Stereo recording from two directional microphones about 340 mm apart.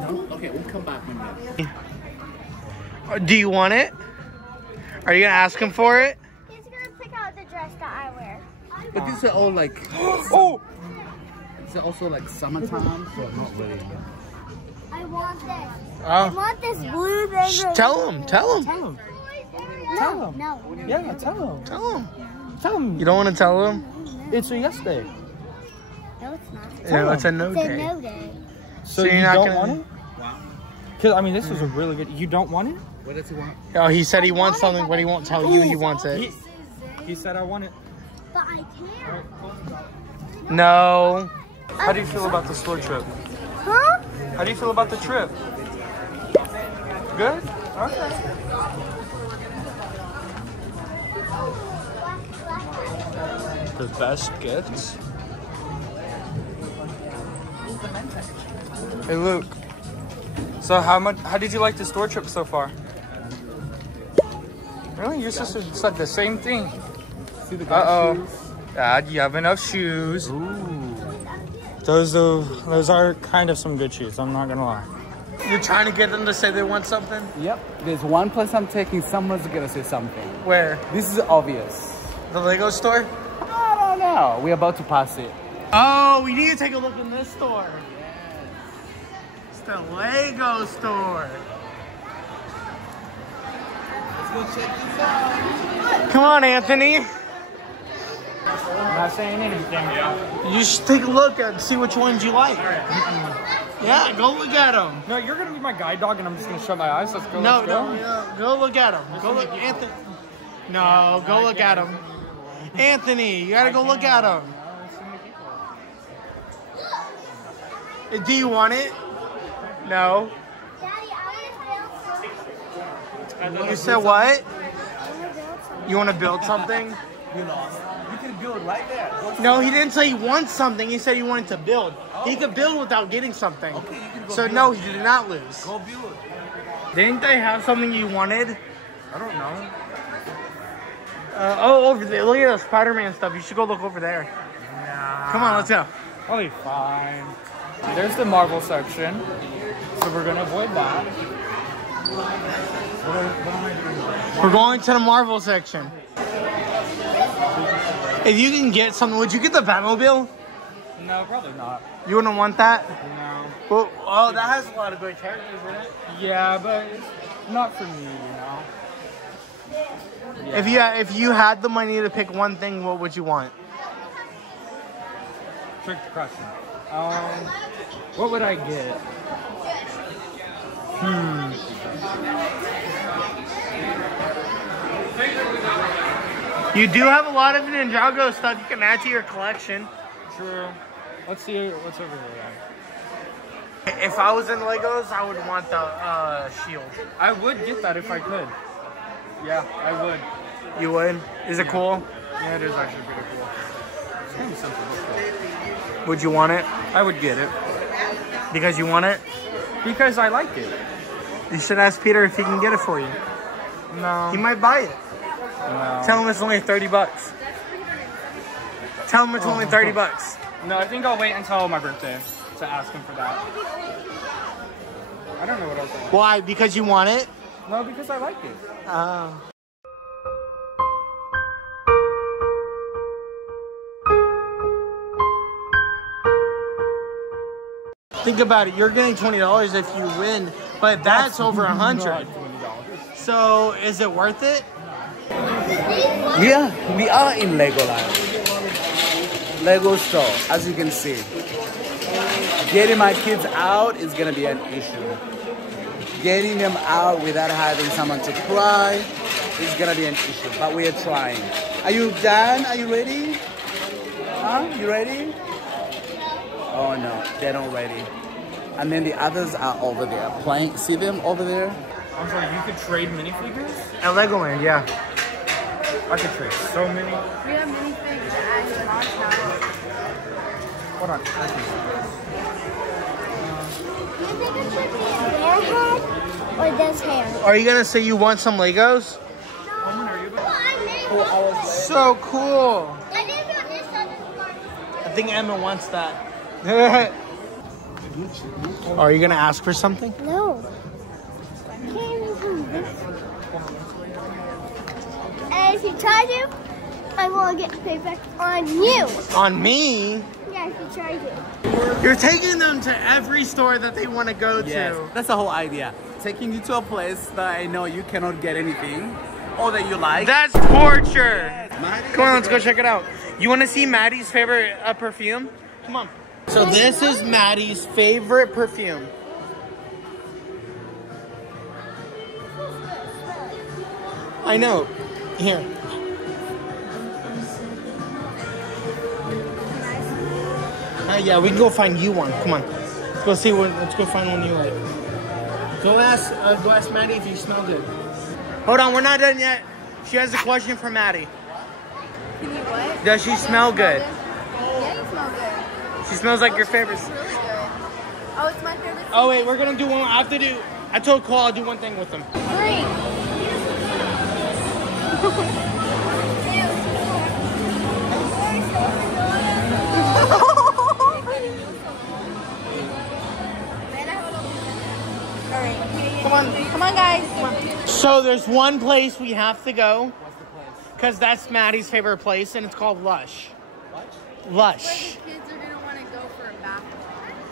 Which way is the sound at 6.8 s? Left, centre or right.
Centre.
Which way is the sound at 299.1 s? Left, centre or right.
Centre.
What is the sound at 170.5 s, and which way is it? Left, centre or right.
A man's voice, centre.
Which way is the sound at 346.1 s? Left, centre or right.
Right.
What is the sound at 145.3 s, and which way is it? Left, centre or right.
Speech, centre.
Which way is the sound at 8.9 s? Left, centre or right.
Left.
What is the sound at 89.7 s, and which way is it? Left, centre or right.
Speech, centre.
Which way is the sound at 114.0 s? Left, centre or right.
Right.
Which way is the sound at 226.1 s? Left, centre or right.
Right.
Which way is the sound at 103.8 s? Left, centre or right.
Centre.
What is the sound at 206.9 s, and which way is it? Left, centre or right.
Speech, centre.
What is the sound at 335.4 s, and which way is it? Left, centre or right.
Music, centre.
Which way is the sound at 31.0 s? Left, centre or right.
Centre.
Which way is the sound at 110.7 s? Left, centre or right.
Right.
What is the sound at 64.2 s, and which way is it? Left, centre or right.
Music, centre.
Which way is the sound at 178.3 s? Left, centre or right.
Centre.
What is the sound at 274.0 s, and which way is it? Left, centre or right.
Speech, centre.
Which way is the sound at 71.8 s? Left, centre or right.
Centre.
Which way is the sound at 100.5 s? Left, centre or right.
Centre.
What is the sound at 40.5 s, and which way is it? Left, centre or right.
Speech, centre.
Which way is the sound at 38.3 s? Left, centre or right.
Left.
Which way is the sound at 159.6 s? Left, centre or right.
Centre.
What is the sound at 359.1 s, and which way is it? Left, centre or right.
A man's voice, centre.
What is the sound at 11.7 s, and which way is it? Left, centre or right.
Speech, left.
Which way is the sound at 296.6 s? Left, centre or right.
Centre.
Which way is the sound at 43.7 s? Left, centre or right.
Centre.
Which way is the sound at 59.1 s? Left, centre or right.
Centre.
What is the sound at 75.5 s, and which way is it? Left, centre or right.
Speech, centre.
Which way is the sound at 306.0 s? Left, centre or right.
Centre.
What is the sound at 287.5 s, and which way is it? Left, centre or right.
A man's voice, centre.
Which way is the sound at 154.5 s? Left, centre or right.
Centre.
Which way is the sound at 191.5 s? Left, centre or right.
Left.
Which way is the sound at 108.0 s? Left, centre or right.
Centre.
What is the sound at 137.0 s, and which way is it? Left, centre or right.
Speech, centre.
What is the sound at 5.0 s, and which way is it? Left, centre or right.
Speech, centre.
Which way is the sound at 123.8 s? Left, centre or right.
Centre.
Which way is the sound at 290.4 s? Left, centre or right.
Right.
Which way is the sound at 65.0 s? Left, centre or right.
Centre.